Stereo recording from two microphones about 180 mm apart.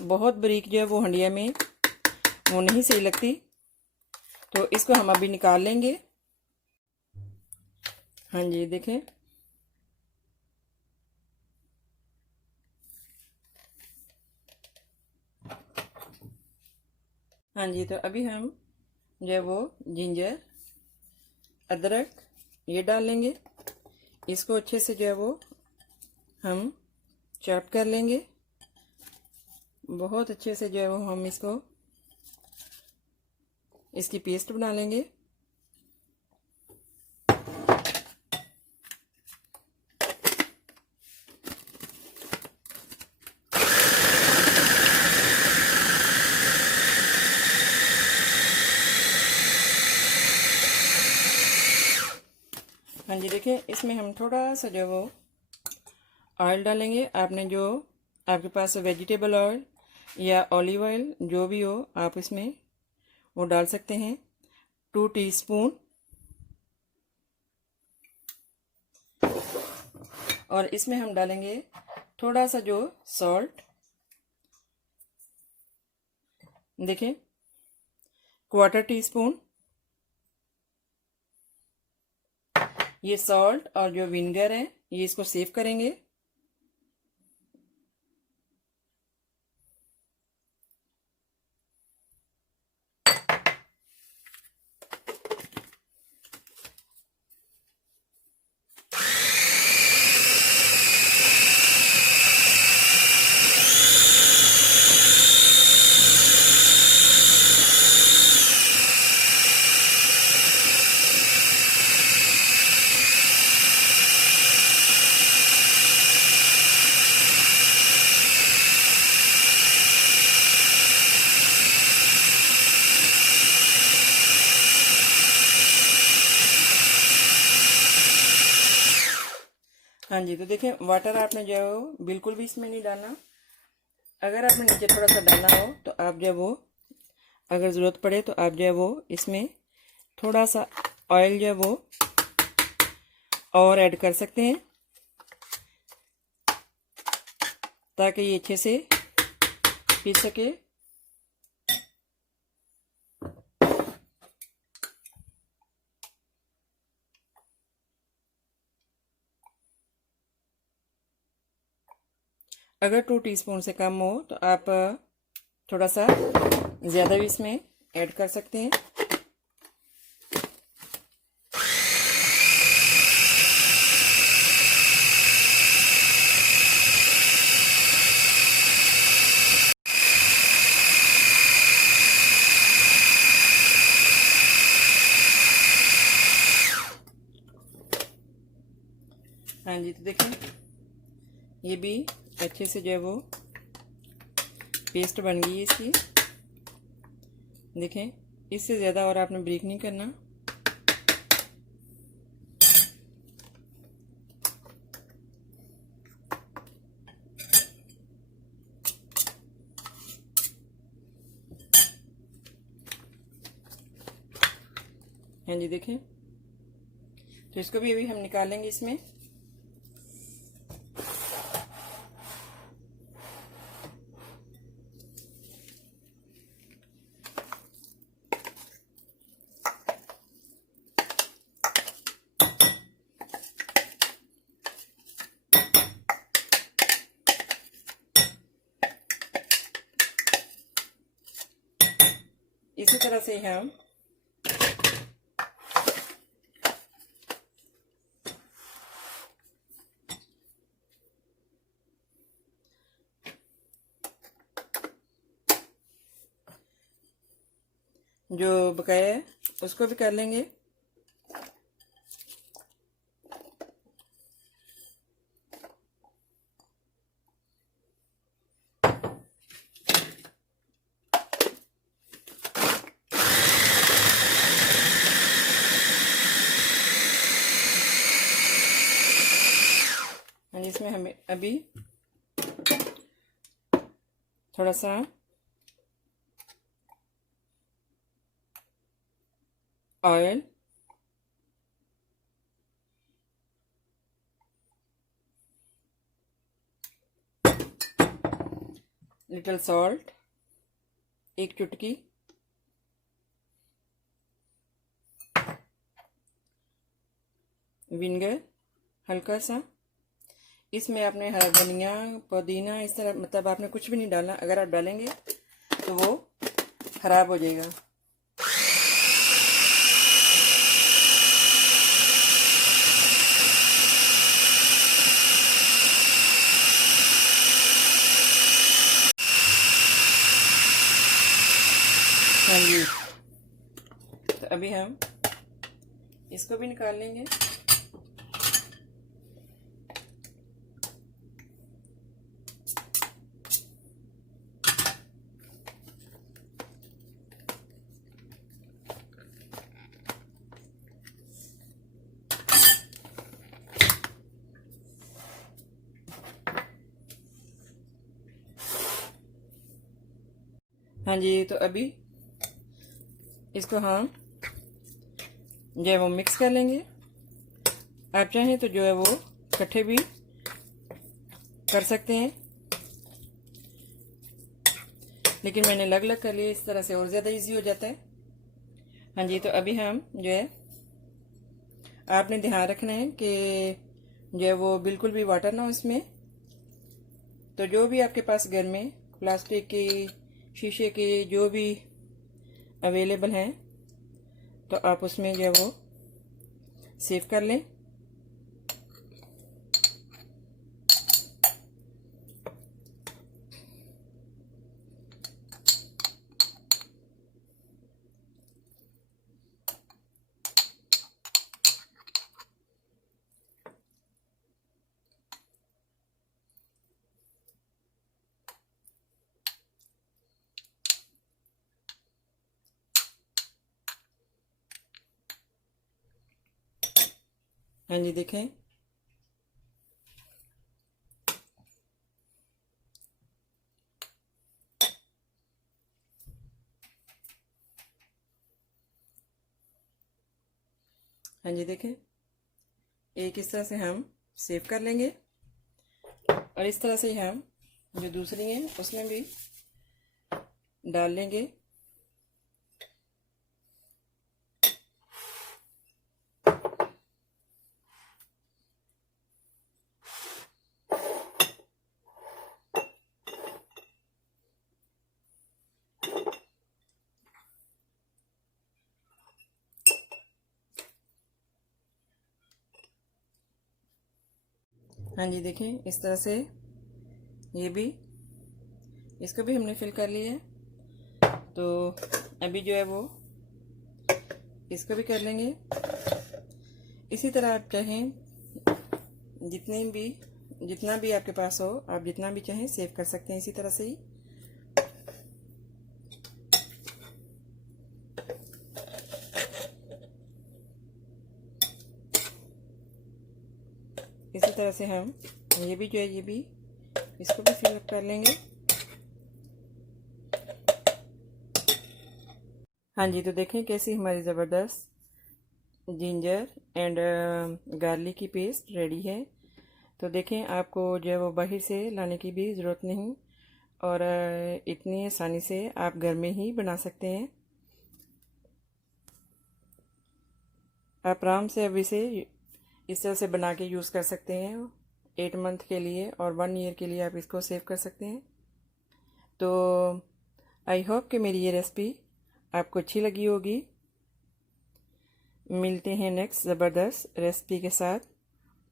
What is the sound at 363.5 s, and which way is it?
Speech, 50° left (ahead or behind).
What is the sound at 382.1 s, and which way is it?
Speech, 50° left (ahead or behind).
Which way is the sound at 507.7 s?
45° left (ahead or behind).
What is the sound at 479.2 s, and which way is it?
Speech, 60° left (ahead or behind).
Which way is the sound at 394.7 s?
50° left (ahead or behind).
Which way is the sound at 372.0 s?
50° left (ahead or behind).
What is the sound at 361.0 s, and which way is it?
Speech, 40° left (ahead or behind).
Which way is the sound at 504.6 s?
45° left (ahead or behind).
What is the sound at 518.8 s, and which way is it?
Speech, 10° left (ahead or behind).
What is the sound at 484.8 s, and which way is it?
Speech, 55° left (ahead or behind).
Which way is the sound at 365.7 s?
50° left (ahead or behind).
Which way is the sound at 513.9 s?
10° left (ahead or behind).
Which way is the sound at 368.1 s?
50° left (ahead or behind).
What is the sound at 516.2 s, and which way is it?
Speech, 5° left (ahead or behind).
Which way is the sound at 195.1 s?
50° left (ahead or behind).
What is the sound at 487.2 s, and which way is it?
Speech, 60° left (ahead or behind).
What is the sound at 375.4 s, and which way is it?
Speech, 50° left (ahead or behind).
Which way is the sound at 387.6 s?
55° left (ahead or behind).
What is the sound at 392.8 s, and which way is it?
Speech, 45° left (ahead or behind).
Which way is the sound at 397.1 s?
50° left (ahead or behind).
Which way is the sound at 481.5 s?
45° left (ahead or behind).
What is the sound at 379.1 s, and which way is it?
Speech, 45° left (ahead or behind).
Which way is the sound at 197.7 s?
55° left (ahead or behind).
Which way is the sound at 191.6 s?
50° left (ahead or behind).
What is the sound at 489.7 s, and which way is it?
Speech, 50° left (ahead or behind).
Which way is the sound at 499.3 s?
Centre (ahead or behind).